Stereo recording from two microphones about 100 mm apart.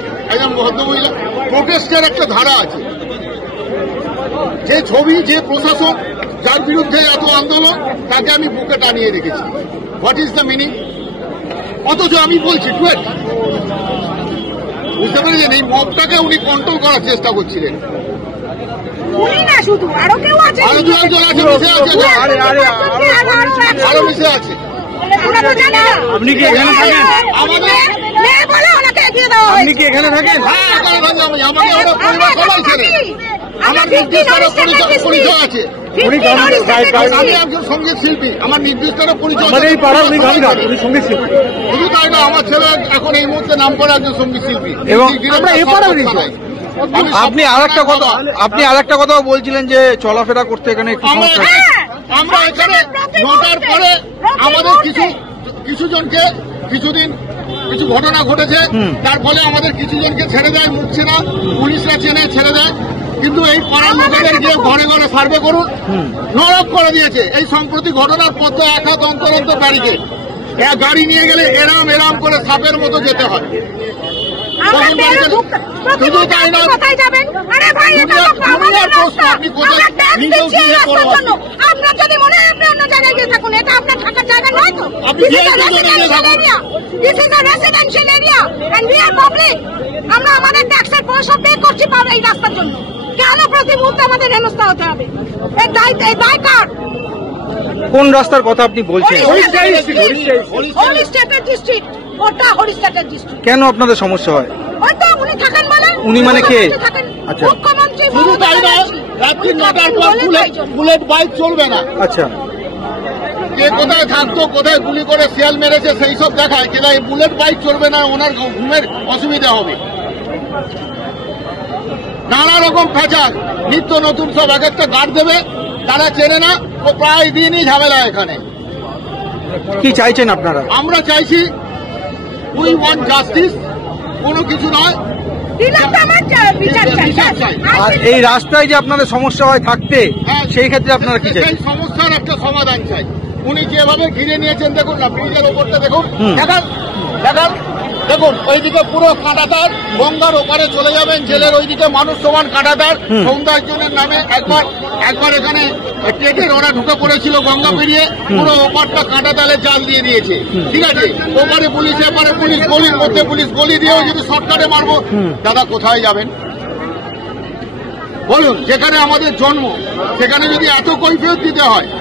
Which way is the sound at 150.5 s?
50° left (ahead or behind).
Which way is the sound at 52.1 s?
45° right (ahead or behind).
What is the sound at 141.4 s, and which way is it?
A man's voice, 55° right (ahead or behind).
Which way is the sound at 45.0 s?
45° right (ahead or behind).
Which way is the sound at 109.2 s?
80° right.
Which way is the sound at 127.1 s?
60° right (ahead or behind).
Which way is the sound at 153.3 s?
35° right (ahead or behind).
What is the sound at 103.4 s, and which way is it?
Speech, 20° left (ahead or behind).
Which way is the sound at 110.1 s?
55° right (ahead or behind).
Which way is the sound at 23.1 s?
15° right (ahead or behind).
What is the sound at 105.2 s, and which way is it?
Speech, 50° right (ahead or behind).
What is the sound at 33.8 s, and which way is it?
Speech, 35° right (ahead or behind).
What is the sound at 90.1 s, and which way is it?
Speech, 40° right (ahead or behind).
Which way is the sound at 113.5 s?
50° right (ahead or behind).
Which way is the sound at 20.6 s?
45° right (ahead or behind).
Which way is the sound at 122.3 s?
50° right (ahead or behind).